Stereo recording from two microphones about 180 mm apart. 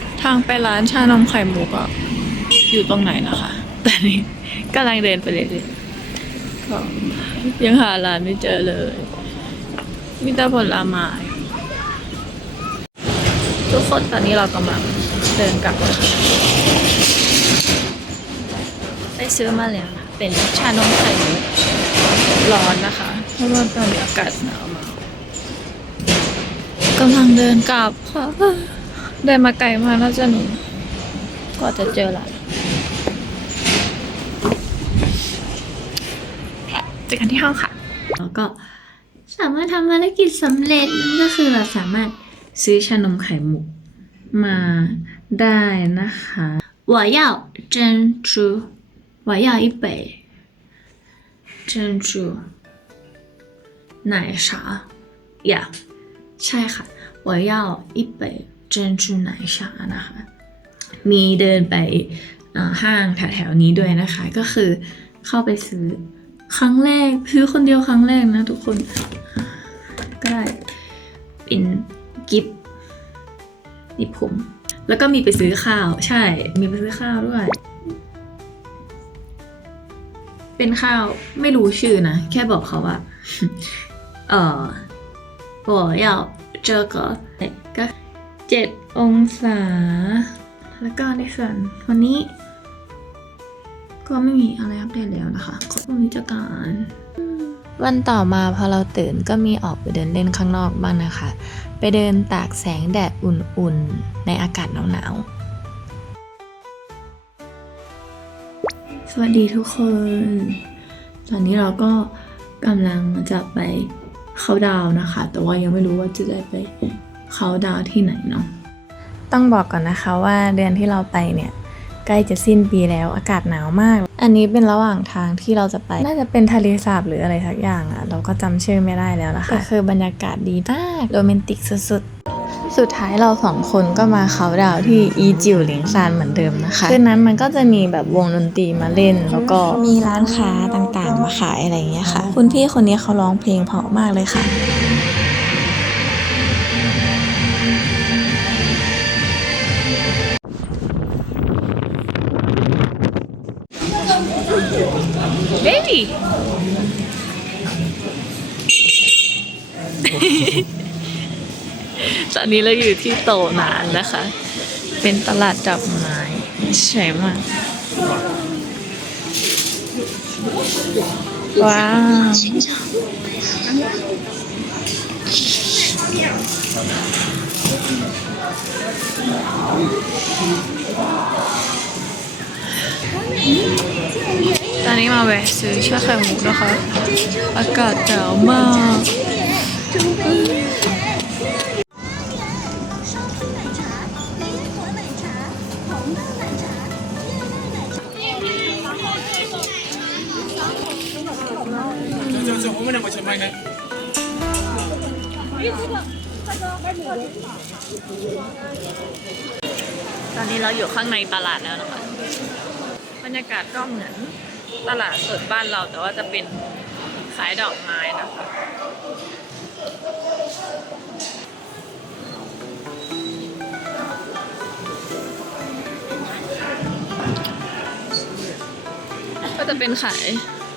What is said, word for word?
ทางไปร้านชานมไข่มุกก็อยู่ตรงไหนนะคะแต่นี่กำลังเดินไปเลยก็ยังหาร้านไม่เจอเลยมีแต่ผลไม้ทุกคนตอนนี้เรากำลังเดินกลับไปซื้อมาแล้วนะเป็นชานมไข่มุกร้อนนะคะเพราะว่าตอนนี้อากาศหนาวมากกำลังเดินกลับค่ะเดินมาไกลมากน่าจะหนูก็จะเจอละเจอกันที่ห้องค่ะแล้วก็สามารถทำภารกิจสำเร็จก็คือเราสามารถซื้อชานมไข่มุกมาได้นะคะ我要珍珠我要一杯珍珠奶茶呀ใช่ค่ะ我要一杯珍珠奶茶นะคะมีเดินไปห้างแถวๆนี้ด้วยนะคะก็คือเข้าไปซื้อครั้งแรกซื้อคนเดียวครั้งแรกนะทุกคนก็ได้เป็นกิฟต์นี่ผมแล้วก็มีไปซื้อข้าวใช่มีไปซื้อข้าวด้วยเป็นข้าวไม่รู้ชื่อนะแค่บอกเขาว่าเออ我要这个ก็เจ็ดองศาแล้วก็ในส่วนวันนี้ก็ไม่มีอะไรอัปเดตแล้วนะคะขอบคุณนิจการวันต่อมาพอเราตื่นก็มีออกไปเดินเล่นข้างนอกบ้างนะคะไปเดินตากแสงแดดอุ่นๆในอากาศหนาวๆสวัสดีทุกคนตอนนี้เราก็กำลังจะไปเข้าดาวนะคะแต่ว่ายังไม่รู้ว่าจะได้ไปเข้าดาวที่ไหนเนาะต้องบอกก่อนนะคะว่าเดือนที่เราไปเนี่ยใกล้จะสิ้นปีแล้วอากาศหนาวมากอันนี้เป็นระหว่างทางที่เราจะไปน่าจะเป็นทะเลสาบหรืออะไรสักอย่างอ่ะเราก็จำชื่อไม่ได้แล้วนะคะก็คือบรรยากาศดีมากโรแมนติกสุดๆสุดท้ายเราสองคนก็มาเข้าดาวที่อีจิวหลิงซานเหมือนเดิมนะคะคืนนั้นมันก็จะมีแบบวงดนตรีมาเล่นแล้วก็มีร้านค้าต่างๆมาขายอะไรอย่างเงี้ยค่ะคุณพี่คนนี้เขาร้องเพลงเพราะมากเลยค่ะBaby ตอนนี้เราอยู่ที่โตนานนะคะเป็นตลาดดอกไม้สวยมากว้าวตอนนี้มาแวะซื้อชาไข่มุกนะคะอากาศหนาวมากตอนนี้เราอยู่ข้างในตลาดแล้วนะคะบรรยากาศก็เหมือนตลาดสดบ้านเราแต่ว่าจะเป็นขายดอกไม้นะคะก็จะเป็นขาย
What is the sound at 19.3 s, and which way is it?
A woman's voice, 5° right (ahead or behind).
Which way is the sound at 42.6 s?
15° left (ahead or behind).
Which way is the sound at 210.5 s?
10° left (ahead or behind).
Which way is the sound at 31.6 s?
Centre (ahead or behind).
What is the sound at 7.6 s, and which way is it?
A woman's voice, centre (ahead or behind).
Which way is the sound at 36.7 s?
5° right (ahead or behind).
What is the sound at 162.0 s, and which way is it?
Speech, centre (ahead or behind).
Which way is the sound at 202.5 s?
75° left (ahead or behind).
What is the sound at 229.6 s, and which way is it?
Speech, 20° left (ahead or behind).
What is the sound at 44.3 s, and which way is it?
A woman's voice, 15° left (ahead or behind).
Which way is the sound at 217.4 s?
5° right (ahead or behind).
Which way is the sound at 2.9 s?
5° left (ahead or behind).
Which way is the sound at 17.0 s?
60° left (ahead or behind).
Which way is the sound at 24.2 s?
Centre (ahead or behind).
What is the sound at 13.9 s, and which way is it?
A woman's voice, centre (ahead or behind).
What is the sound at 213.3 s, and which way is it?
Speech, centre (ahead or behind).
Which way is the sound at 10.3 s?
Centre (ahead or behind).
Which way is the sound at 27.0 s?
Centre (ahead or behind).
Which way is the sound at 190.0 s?
25° left (ahead or behind).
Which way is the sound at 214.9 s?
5° right (ahead or behind).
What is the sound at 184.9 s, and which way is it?
Speech, centre (ahead or behind).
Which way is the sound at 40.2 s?
20° left (ahead or behind).